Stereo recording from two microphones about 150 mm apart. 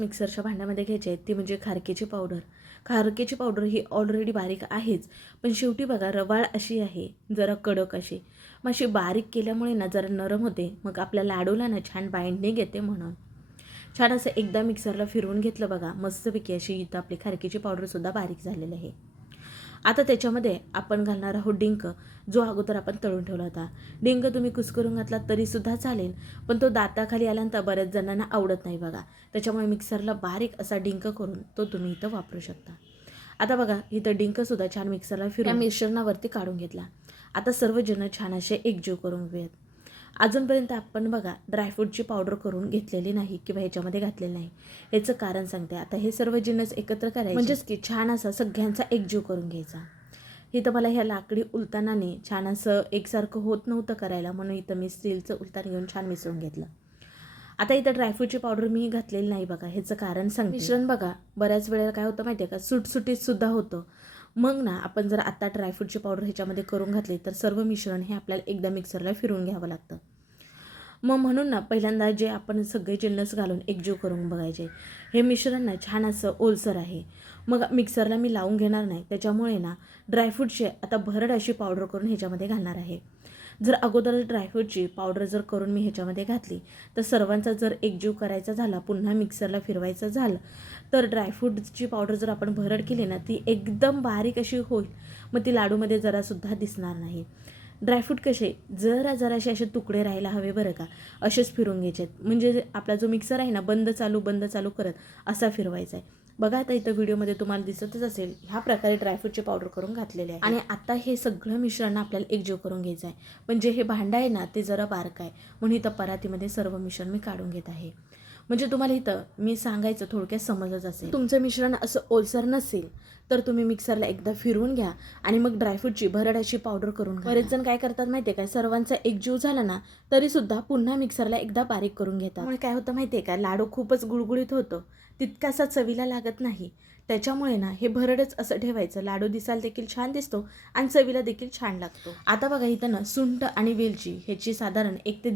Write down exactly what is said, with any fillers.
मिक्सरच्या भांड्यामध्ये घ्यायची आहे ती म्हणजे खारकेची पावडर. खारकेची पावडर ही ऑलरेडी बारीक आहेच, पण शेवटी बघा रवाळ अशी आहे, जरा कडक अशी, मग अशी बारीक केल्यामुळे ना जरा नरम होते, मग आपल्या लाडूला ना छान बाइंडिंग येते. म्हणून छान असं एकदा मिक्सरला फिरवून घेतलं बघा, मस्तपैकी अशी इथं आपली खारकेची पावडरसुद्धा बारीक झालेली आहे. आता त्याच्यामध्ये आपण घालणार आहोत डिंक, जो अगोदर आपण तळून ठेवला होता. डिंक तुम्ही कुस्करून घातला तरीसुद्धा चालेल, पण तो दाताखाली आल्यानंतर बऱ्याच जणांना आवडत नाही बघा, त्याच्यामुळे मिक्सरला बारीक असा डिंक करून तो तुम्ही इथं वापरू शकता. आता बघा इथं डिंकसुद्धा छान मिक्सरला फिरून मिश्रणावरती काढून घेतला. आता सर्वजण छान असे एकजीव करून घेऊयात. अजूनपर्यंत आपण बघा ड्रायफ्रूटची पावडर करून घेतलेली नाही किंवा ह्याच्यामध्ये घातलेली नाही. याचं कारण सांगते. आता हे सर्व जिन्नस एकत्र करायचे, म्हणजेच की छान असा सगळ्यांचा एकजीव करून घ्यायचा. इथं मला ह्या लाकडी उलतानाने छान असं एकसारखं होत नव्हतं करायला, म्हणून इथं मी स्टीलचं उलतान घेऊन छान मिसळून घेतलं. आता इथं ड्रायफ्रूटची पावडर मी घातलेली नाही बघा, ह्याचं कारण सांगते. मिश्रण बघा बऱ्याच वेळेला काय होतं माहिती आहे का, सुटसुटीतसुद्धा होतं. मग ना आपण जर आता ड्रायफ्रूटची पावडर ह्याच्यामध्ये करून घातली तर सर्व मिश्रण हे आपल्याला एकदा मिक्सरला फिरवून घ्यावं लागतं. मग म्हणून ना पहिल्यांदा जे आपण सगळे जिन्नस घालून एकजीव करून बघायचे. हे मिश्रण ना छान असं ओलसर आहे, मग मिक्सरला मी लावून घेणार नाही, त्याच्यामुळे ना ड्रायफ्रूटची आता भरड अशी पावडर करून ह्याच्यामध्ये घालणार आहे. जर अगोदर ड्रायफ्रूटची पावडर जर करून मी ह्याच्यामध्ये घातली तर सर्वांचा जर एकजीव करायचा झाला, पुन्हा मिक्सरला फिरवायचं झालं तर ड्रायफ्रूटची पावडर जर आपण भरड केली ना ती एकदम बारीक अशी होईल, मग ती लाडूमध्ये जरासुद्धा दिसणार नाही. ड्रायफ्रूट कसे जरा जरासे असे तुकडे राहायला हवे बरं का, असेच फिरून घ्यायचे. म्हणजे आपला जो मिक्सर आहे ना बंद चालू बंद चालू करत असा फिरवायचा आहे. बघा आता इथं व्हिडिओमध्ये तुम्हाला दिसतच असेल, ह्या प्रकारे ड्रायफ्रूटची पावडर करून घातलेले आहे. आणि आता हे सगळं मिश्रण आपल्याला एकजीव करून घ्यायचं आहे. म्हणजे हे भांडं आहे ना ते जरा बारक आहे, म्हणून इथं परातीमध्ये सर्व मिश्रण मी काढून घेत आहे. म्हणजे तुम्हाला इथं मी सांगायचं थोडक्यात समजच असेल. तुमचं मिश्रण असं ओलसर नसेल तर तुम्ही मिक्सरला एकदा फिरवून घ्या आणि मग ड्रायफ्रूटची भरड अशी पावडर करून घ्या. बरेच जण काय करतात माहिती आहे काय, सर्वांचा एकजीव झाला ना तरीसुद्धा पुन्हा मिक्सरला एकदा बारीक करून घेतात. त्यामुळे काय होतं माहिती आहे का, लाडू खूपच गुळगुळीत होतो, तितकासा चवीला लागत नाही. त्याच्यामुळे ना हे भरडच असं ठेवायचं, लाडू दिसायला देखील छान दिसतो आणि चवीला देखील छान लागतो. आता बघा इथं ना सुंठ आणि वेलची ह्याची साधारण एक ते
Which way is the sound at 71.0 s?
15° right (ahead or behind).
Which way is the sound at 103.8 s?
15° right (ahead or behind).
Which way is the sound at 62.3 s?
20° right (ahead or behind).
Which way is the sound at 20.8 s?
15° right (ahead or behind).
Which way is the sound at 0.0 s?
15° right (ahead or behind).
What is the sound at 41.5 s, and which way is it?
A woman's voice, 15° right (ahead or behind).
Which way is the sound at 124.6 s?
25° right (ahead or behind).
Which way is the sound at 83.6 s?
15° right (ahead or behind).